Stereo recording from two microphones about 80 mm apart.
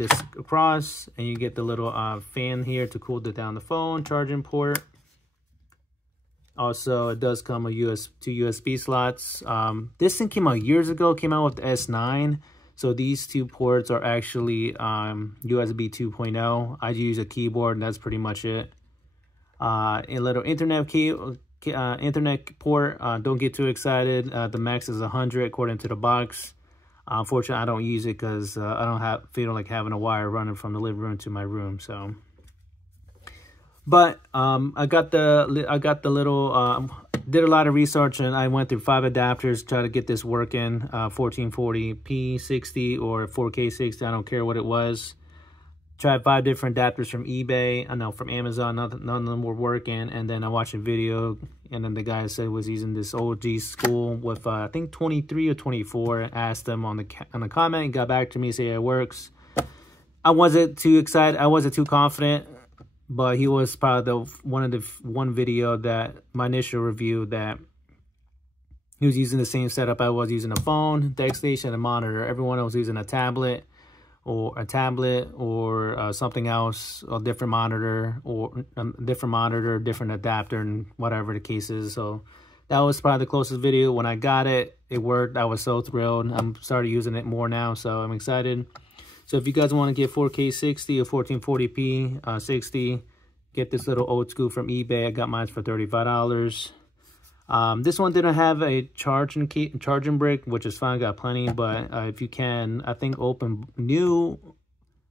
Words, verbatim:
this across, and you get the little uh, fan here to cool down the phone, charging port. Also, it does come with U S two U S B slots. Um, this thing came out years ago, came out with the S nine. So these two ports are actually um, U S B two point oh. I use a keyboard, and that's pretty much it. Uh, a little Internet key, uh, Internet port. Uh, don't get too excited. Uh, the max is one hundred according to the box. Uh, unfortunately, I don't use it because uh, I don't have feel like having a wire running from the living room to my room. So. But um, I got the I got the little um, did a lot of research, and I went through five adapters to try to get this working. Uh, fourteen forty p sixty or four K sixty, I don't care what it was. Tried five different adapters from eBay. I know from Amazon, none, none of them were working. And then I watched a video, and then the guy said was using this O G spool with uh, I think twenty-three or twenty-four. Asked them on the on the comment, and got back to me, say it works. I wasn't too excited. I wasn't too confident. But he was probably the one of the one video that my initial review that he was using the same setup I was using, a phone, DeckStation, and monitor. Everyone was using a tablet or a tablet or uh, something else, a different monitor or a different monitor, different adapter, and whatever the case is. So that was probably the closest video. When I got it, it worked. I was so thrilled. I'm started using it more now, so I'm excited. So if you guys want to get four K sixty or fourteen forty p uh, sixty, get this little old school from eBay. I got mine for thirty-five dollars. Um, this one didn't have a charging key, charging brick, which is fine. Got plenty, but uh, if you can, I think open new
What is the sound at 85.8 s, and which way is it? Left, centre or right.
Speech, left.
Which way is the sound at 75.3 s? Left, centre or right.
Left.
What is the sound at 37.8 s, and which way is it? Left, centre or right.
Speech, left.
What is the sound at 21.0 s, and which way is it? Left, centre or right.
Speech, left.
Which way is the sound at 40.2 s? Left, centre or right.
Left.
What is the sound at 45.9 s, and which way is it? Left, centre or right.
Speech, left.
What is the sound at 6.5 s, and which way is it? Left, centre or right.
Speech, left.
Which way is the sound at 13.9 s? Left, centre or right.
Left.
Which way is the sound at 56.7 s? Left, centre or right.
Left.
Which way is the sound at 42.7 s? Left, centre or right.
Left.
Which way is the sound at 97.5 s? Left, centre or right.
Left.